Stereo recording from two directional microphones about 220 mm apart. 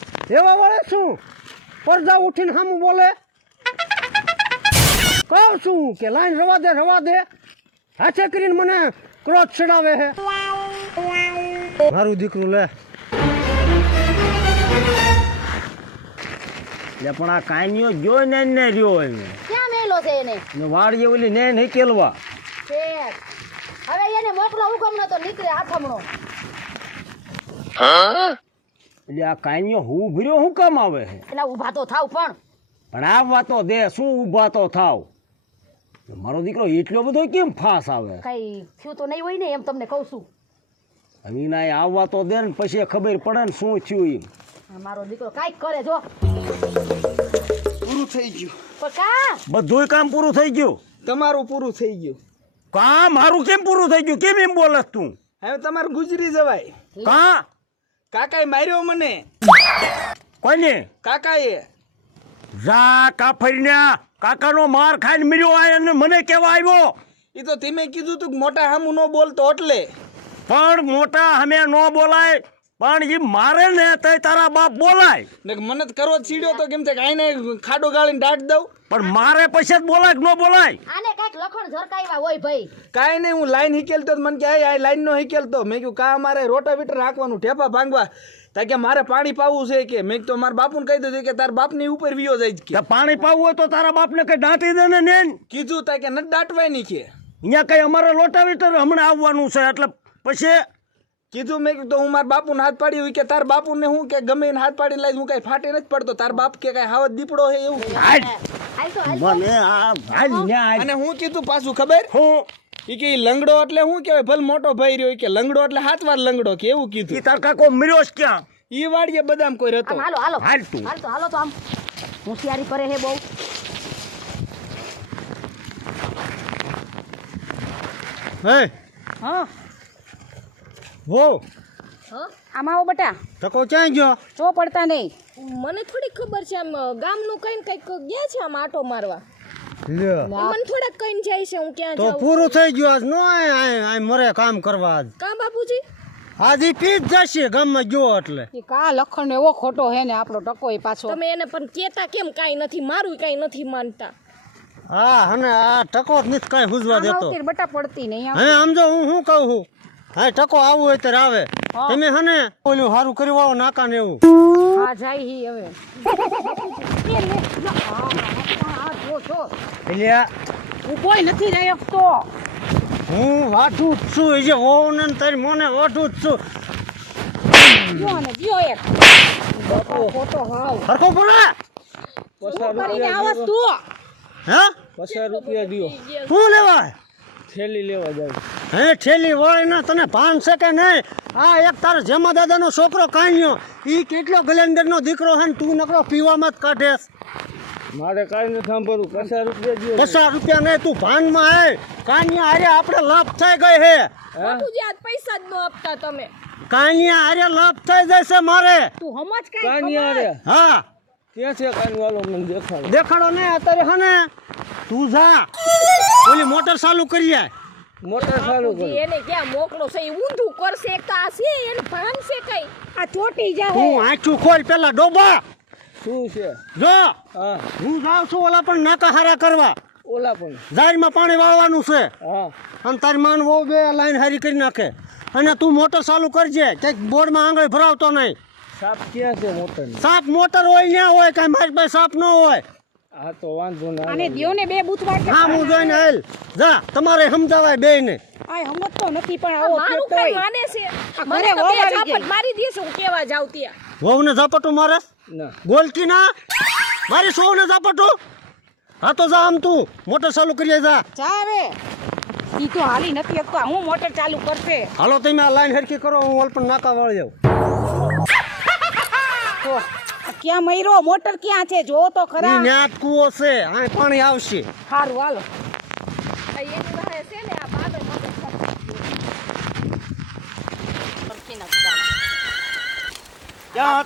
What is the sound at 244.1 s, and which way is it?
A woman's voice, 5° left (ahead or behind).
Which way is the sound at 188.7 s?
60° left (ahead or behind).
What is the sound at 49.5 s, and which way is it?
A man's voice, 55° left (ahead or behind).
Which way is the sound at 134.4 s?
15° left (ahead or behind).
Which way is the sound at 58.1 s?
25° left (ahead or behind).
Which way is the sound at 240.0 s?
55° left (ahead or behind).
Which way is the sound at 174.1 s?
55° left (ahead or behind).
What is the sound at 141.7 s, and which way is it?
A woman's voice, 65° left (ahead or behind).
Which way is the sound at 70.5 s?
55° left (ahead or behind).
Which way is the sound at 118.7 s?
30° left (ahead or behind).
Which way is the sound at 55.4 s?
25° left (ahead or behind).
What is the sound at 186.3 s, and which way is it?
Speech, 55° left (ahead or behind).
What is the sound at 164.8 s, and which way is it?
Speech, 25° left (ahead or behind).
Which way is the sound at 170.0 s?
50° left (ahead or behind).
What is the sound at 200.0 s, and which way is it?
Speech, 55° left (ahead or behind).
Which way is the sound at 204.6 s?
20° left (ahead or behind).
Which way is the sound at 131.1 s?
50° left (ahead or behind).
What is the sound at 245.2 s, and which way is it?
Speech, 55° left (ahead or behind).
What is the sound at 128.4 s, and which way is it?
Speech, 55° left (ahead or behind).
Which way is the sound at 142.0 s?
50° left (ahead or behind).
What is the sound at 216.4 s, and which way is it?
A man's voice, 55° left (ahead or behind).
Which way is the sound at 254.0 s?
60° left (ahead or behind).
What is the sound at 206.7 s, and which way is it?
Speech, 55° left (ahead or behind).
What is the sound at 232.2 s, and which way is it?
A man's voice, 40° left (ahead or behind).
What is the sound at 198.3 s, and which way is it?
Speech, 35° left (ahead or behind).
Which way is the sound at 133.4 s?
50° left (ahead or behind).